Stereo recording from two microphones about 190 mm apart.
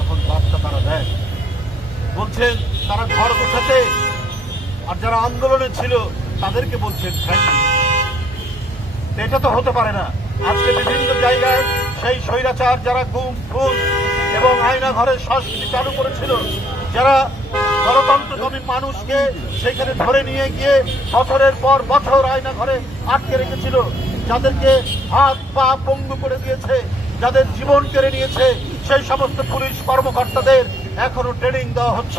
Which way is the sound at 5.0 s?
Centre (ahead or behind).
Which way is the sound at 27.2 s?
Centre (ahead or behind).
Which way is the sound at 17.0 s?
Centre (ahead or behind).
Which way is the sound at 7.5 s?
35° right (ahead or behind).